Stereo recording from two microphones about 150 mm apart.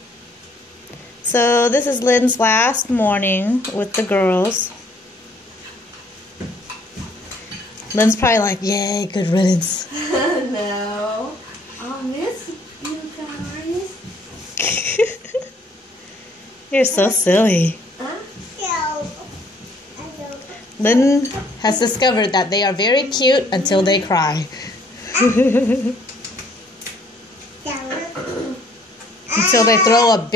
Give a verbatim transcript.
So this is Lynn's last morning with the girls. Lynn's probably like, yay, good riddance. No. I'll miss you guys. You're so silly. Huh? Lynn has discovered that they are very cute until they cry. Until they throw a big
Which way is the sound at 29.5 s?
20° left (ahead or behind).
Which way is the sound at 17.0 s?
10° left (ahead or behind).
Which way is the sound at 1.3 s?
15° left (ahead or behind).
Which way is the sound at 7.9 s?
15° left (ahead or behind).